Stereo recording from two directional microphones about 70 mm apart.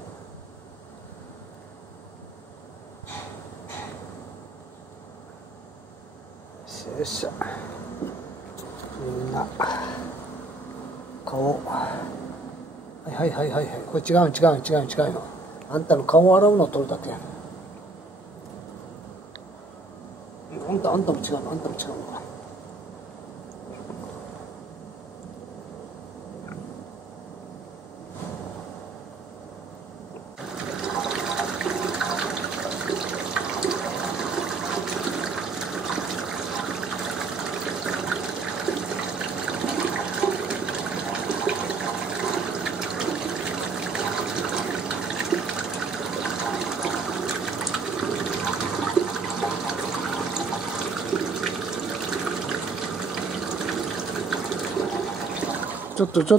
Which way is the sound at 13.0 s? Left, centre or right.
Left.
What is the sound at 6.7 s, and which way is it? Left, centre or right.
Vehicle, centre.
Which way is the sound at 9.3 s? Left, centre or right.
Left.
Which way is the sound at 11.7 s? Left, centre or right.
Centre.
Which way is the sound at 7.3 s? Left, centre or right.
Left.